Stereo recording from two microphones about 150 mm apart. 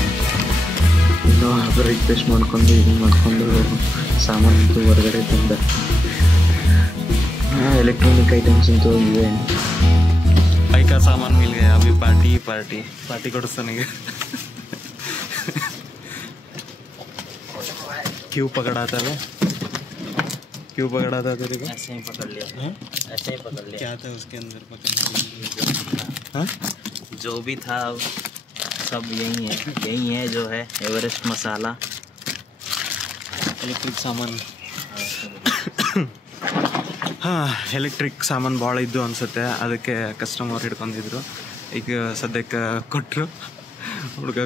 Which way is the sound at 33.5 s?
25° right (ahead or behind).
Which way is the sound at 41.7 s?
5° left (ahead or behind).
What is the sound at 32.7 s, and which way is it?
Crunch, 5° right (ahead or behind).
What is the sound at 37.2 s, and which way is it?
Speech, centre (ahead or behind).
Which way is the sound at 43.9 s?
10° left (ahead or behind).